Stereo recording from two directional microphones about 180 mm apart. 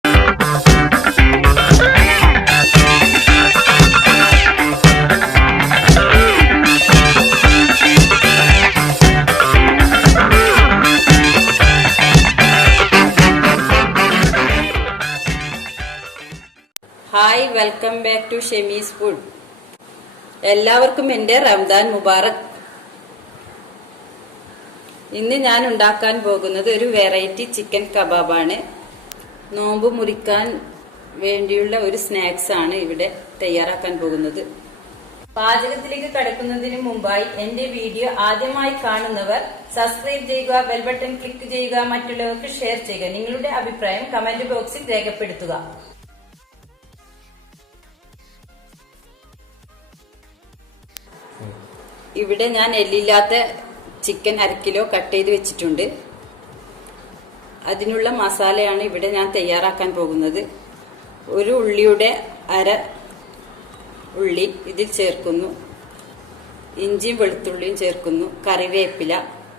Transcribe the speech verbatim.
Hi, welcome back to ഷെമീസ് food. എല്ലാവർക്കും എൻ്റെ റംദാൻ മുബാറക്. ഇന്ന് ഞാൻ ഉണ്ടാക്കാൻ പോകുന്നത് ഒരു വെറൈറ്റി ചിക്കൻ കബാബാണ്. നോമ്പ് മുറിക്കാൻ വേണ്ടിയുള്ള ഒരു സ്നാക്സ് ആണ് ഇവിടെ തയ്യാറാക്കാൻ പോകുന്നത്. പാചകത്തിലേക്ക് കടക്കുന്നതിന് മുമ്പായി എന്റെ വീഡിയോ ആദ്യമായി കാണുന്നവർ സബ്സ്ക്രൈബ് ചെയ്യുക, ബെൽ ബട്ടൺ ക്ലിക്ക് ചെയ്യുക, മറ്റുള്ളവർക്ക് ഷെയർ ചെയ്യുക. നിങ്ങളുടെ അഭിപ്രായം കമന്റ് ബോക്സിൽ രേഖപ്പെടുത്തുക. ഇവിടെ ഞാൻ എല്ലില്ലാത്ത ചിക്കൻ അര കിലോ കട്ട് ചെയ്ത് വെച്ചിട്ടുണ്ട്. അതിനുള്ള മസാലയാണ് ഇവിടെ ഞാൻ തയ്യാറാക്കാൻ പോകുന്നത്. ഒരു ഉള്ളിയുടെ അര ഉള്ളി ഇതിൽ ചേർക്കുന്നു, ഇഞ്ചിയും വെളുത്തുള്ളിയും ചേർക്കുന്നു, കറിവേപ്പില,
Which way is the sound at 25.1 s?
25° right (ahead or behind).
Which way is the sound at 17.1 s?
35° right (ahead or behind).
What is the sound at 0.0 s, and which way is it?
Music, centre (ahead or behind).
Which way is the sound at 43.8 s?
10° right (ahead or behind).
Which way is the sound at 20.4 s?
35° right (ahead or behind).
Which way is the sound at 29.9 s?
25° right (ahead or behind).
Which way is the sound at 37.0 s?
10° right (ahead or behind).